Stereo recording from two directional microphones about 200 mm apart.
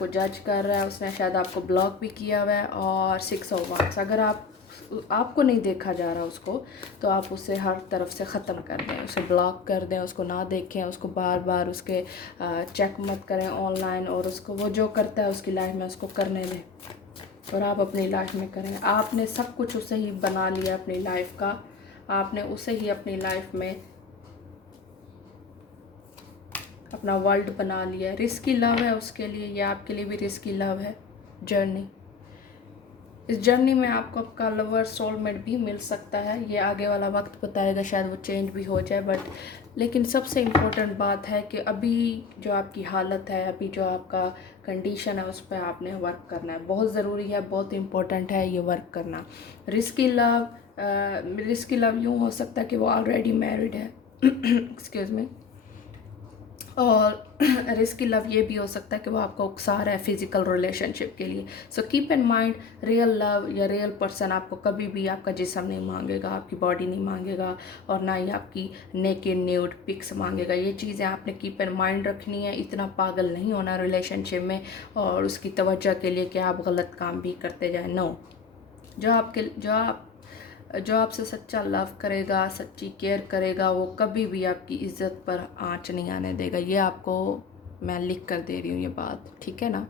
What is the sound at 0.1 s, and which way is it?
Speech, 50° left (ahead or behind).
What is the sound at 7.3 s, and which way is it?
Speech, 50° left (ahead or behind).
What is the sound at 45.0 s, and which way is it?
A woman's voice, 55° left (ahead or behind).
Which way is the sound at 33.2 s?
50° left (ahead or behind).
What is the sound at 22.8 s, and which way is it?
A woman's voice, 55° left (ahead or behind).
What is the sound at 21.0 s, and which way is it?
Speech, 55° left (ahead or behind).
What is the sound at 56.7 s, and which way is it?
A woman's voice, 50° left (ahead or behind).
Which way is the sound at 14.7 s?
50° left (ahead or behind).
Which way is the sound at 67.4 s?
50° left (ahead or behind).